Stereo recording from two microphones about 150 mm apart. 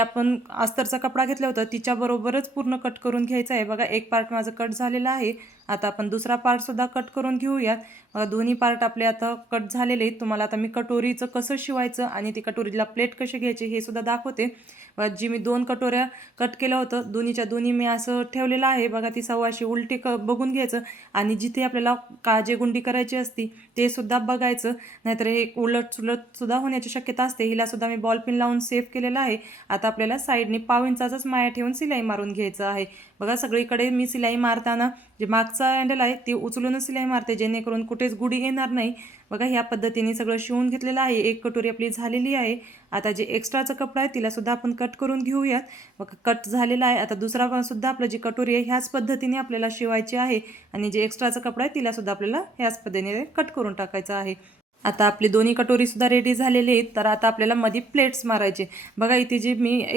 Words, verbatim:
आपण अस्तरचा कपडा घेतला होता तिच्याबरोबरच पूर्ण कट करून घ्यायचा आहे। बघा एक पार्ट माझं कट झालेला आहे। आता आपण दुसरा पार्टसुद्धा कट करून घेऊयात। बघा दोन्ही पार्ट आपले आता कट झालेले आहेत। तुम्हाला आता मी कटोरीचं कसं शिवायचं आणि ती कटोरीला प्लेट कशी घ्यायची हे सुद्धा दाखवते। जी मी दोन कटोऱ्या कट केलं होतं दोन्हीच्या दोन्ही मी असं ठेवलेलं आहे। बघा ती सव्वाशी उलटी क बघून घ्यायचं आणि जिथे आपल्याला काजे गुंडी करायची असती ते सुद्धा बघायचं, नाहीतर हे उलट सुलट सुद्धा होण्याची शक्यता असते। हिला सुद्धा मी बॉल पिन लावून सेफ केलेलं आहे। आता आपल्याला साईडने पाव इंचाचाच माया ठेवून सिलाई मारून घ्यायचं आहे। बघा सगळीकडे मी सिलाई मारताना जे मागचा हँडल आहे ते उचलूनच सिलाई मारते जेणेकरून कुठेच गुढी येणार नाही। बघा ह्या पद्धतीने सगळं शिवून घेतलेलं आहे। एक कटोरी आपली झालेली आहे। आता जे एक्स्ट्राचं कपडा आहे तिला सुद्धा आपण कट करून घेऊयात। बघा कट झालेला आहे। आता दुसरा सुद्धा आपलं जी कटोरी आहे ह्याच पद्धतीने आपल्याला शिवायची आहे आणि जे एक्स्ट्राचं कपडा आहे तिला सुद्धा आपल्याला ह्याच पद्धतीने कट करून टाकायचं आहे। आता आपली दोन्ही कटोरी सुद्धा रेडी झालेली आहेत। तर आता आपल्याला मध्ये प्लेट्स मारायचे। बघा इथे जे मी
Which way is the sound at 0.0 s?
10° right (ahead or behind).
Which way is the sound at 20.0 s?
15° right (ahead or behind).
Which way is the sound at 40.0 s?
15° right (ahead or behind).